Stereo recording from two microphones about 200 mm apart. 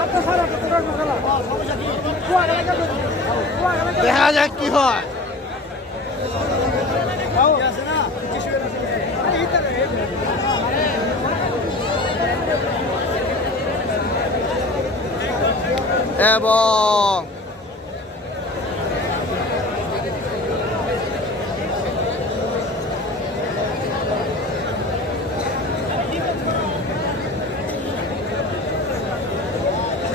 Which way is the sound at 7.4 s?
40° left (ahead or behind).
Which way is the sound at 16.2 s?
10° left (ahead or behind).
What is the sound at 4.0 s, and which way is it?
Speech, centre (ahead or behind).